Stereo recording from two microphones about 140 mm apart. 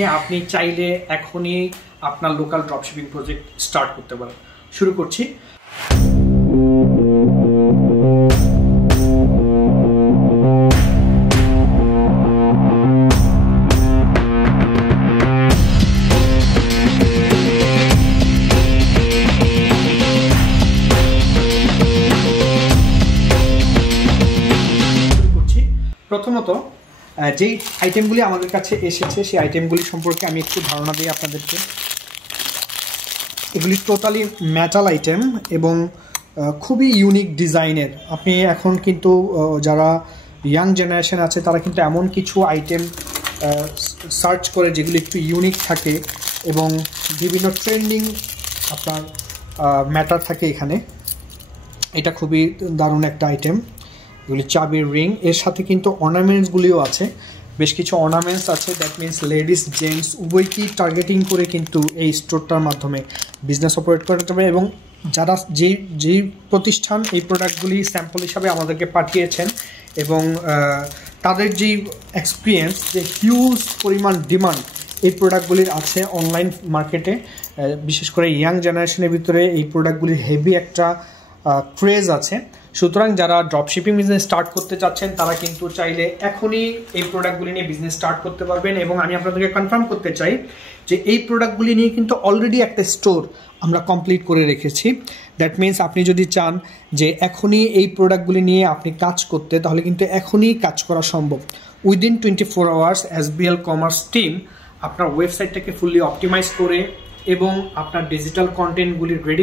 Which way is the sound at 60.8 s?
30° right (ahead or behind).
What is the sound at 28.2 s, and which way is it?
Speech, 30° right (ahead or behind).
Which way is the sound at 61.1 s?
15° right (ahead or behind).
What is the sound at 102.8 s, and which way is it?
Speech, 30° right (ahead or behind).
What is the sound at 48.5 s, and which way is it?
Crumpling, centre (ahead or behind).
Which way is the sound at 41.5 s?
15° right (ahead or behind).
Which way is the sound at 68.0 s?
5° right (ahead or behind).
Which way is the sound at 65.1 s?
50° right (ahead or behind).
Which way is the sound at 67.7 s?
25° right (ahead or behind).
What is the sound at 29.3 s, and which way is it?
Speech, 45° right (ahead or behind).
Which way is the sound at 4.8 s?
15° right (ahead or behind).